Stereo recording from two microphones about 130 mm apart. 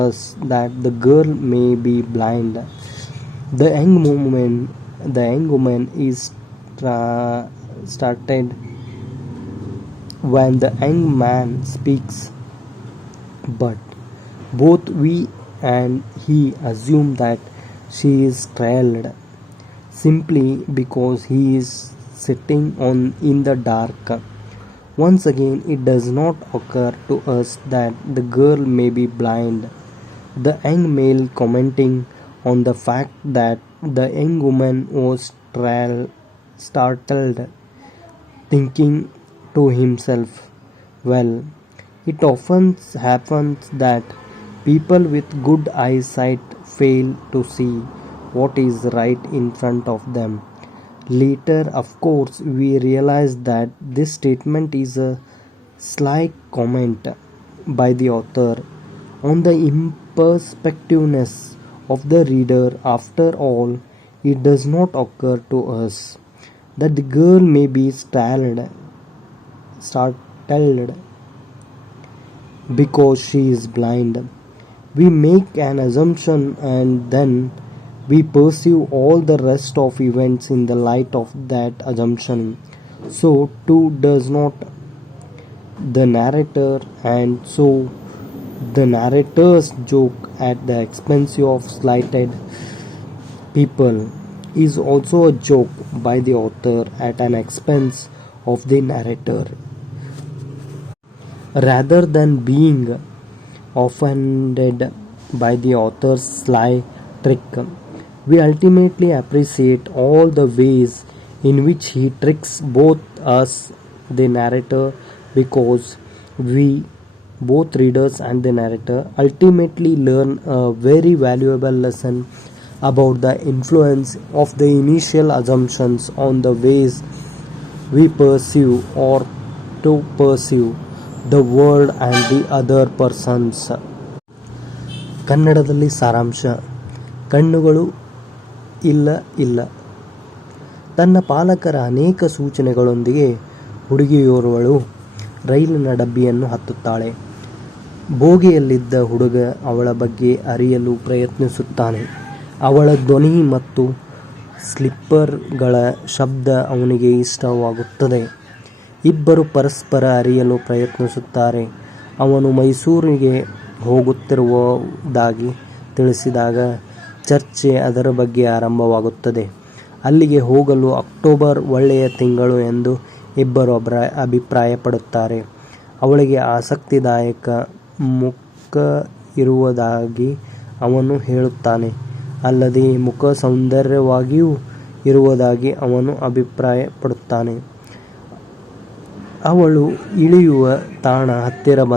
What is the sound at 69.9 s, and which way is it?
Speech, 35° left (ahead or behind).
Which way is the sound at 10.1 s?
30° left (ahead or behind).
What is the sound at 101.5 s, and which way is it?
Speech, 40° left (ahead or behind).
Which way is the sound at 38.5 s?
30° left (ahead or behind).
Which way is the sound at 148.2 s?
25° left (ahead or behind).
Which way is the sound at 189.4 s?
25° left (ahead or behind).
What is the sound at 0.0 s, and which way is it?
Speech, 25° left (ahead or behind).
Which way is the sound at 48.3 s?
25° left (ahead or behind).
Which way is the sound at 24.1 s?
25° left (ahead or behind).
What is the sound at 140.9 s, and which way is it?
Speech, 25° left (ahead or behind).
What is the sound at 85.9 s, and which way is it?
Speech, 30° left (ahead or behind).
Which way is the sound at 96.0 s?
35° left (ahead or behind).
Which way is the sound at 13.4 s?
20° left (ahead or behind).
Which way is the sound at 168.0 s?
25° left (ahead or behind).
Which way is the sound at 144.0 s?
25° left (ahead or behind).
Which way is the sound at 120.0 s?
35° left (ahead or behind).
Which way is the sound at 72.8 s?
30° left (ahead or behind).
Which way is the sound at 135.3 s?
25° left (ahead or behind).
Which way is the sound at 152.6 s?
25° left (ahead or behind).